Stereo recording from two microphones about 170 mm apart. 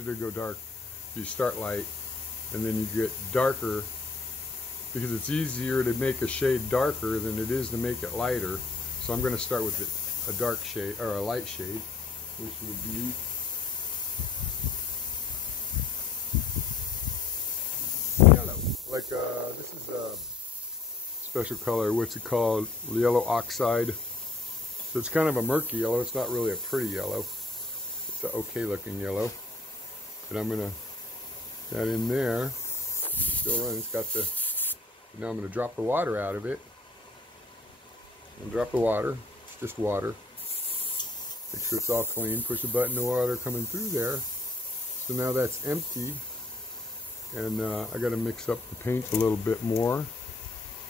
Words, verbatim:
to go dark. You start light and then you get darker, because it's easier to make a shade darker than it is to make it lighter. So I'm going to start with a dark shade, or a light shade, which would be yellow. Like uh, this is a special color. What's it called? Yellow oxide. So it's kind of a murky yellow. It's not really a pretty yellow. It's an okay looking yellow. And I'm going to that in there. Still running. It's got the. Now I'm going to drop the water out of it. And drop the water. It's just water. Make sure it's all clean. Push the button, the water coming through there. So now that's empty. And uh, I got to mix up the paint a little bit more.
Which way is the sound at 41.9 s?
15° right (ahead or behind).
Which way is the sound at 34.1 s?
10° left (ahead or behind).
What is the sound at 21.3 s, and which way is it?
Speech, 5° right (ahead or behind).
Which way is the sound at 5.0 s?
5° left (ahead or behind).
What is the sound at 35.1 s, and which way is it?
Speech, 10° right (ahead or behind).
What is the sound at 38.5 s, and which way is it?
Speech, 5° right (ahead or behind).